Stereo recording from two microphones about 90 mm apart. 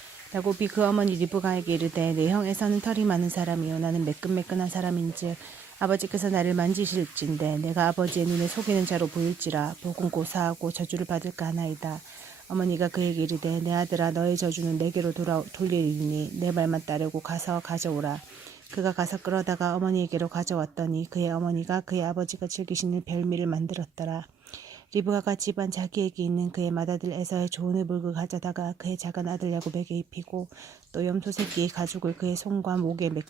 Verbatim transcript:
라고 그 어머니 리브가에게 이르되 내 형에서는 털이 많은 사람이요 나는 매끈매끈한 사람인즉 아버지께서 나를 만지실진데 내가 아버지의 눈에 속이는 자로 보일지라 복은 고사하고 저주를 받을까 하나이다. 어머니가 그에게 이르되 내 아들아 너의 저주는 내게로 돌아 돌리리니 내 말만 따르고 가서 가져오라. 그가 가서 끌어다가 어머니에게로 가져왔더니 그의 어머니가 그의 아버지가 즐기시는 별미를 만들었더라. 리브가가 집안 자기에게 있는 그의 맏아들 에서의 좋은 물을 가져다가 그의 작은 아들 야곱에게 입히고 또 염소 새끼의 가죽을 그의 손과 목에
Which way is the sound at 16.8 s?
30° right (ahead or behind).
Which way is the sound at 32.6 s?
25° right (ahead or behind).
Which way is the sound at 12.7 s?
40° right (ahead or behind).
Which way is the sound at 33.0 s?
40° right (ahead or behind).